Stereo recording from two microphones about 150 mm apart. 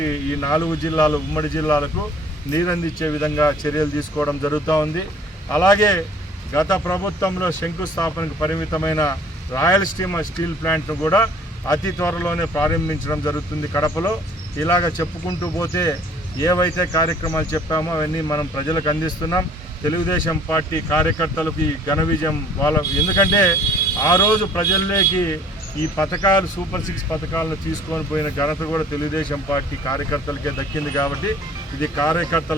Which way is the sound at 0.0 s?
20° left (ahead or behind).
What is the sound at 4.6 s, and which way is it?
Speech, 25° left (ahead or behind).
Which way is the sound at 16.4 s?
20° left (ahead or behind).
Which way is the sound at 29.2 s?
25° left (ahead or behind).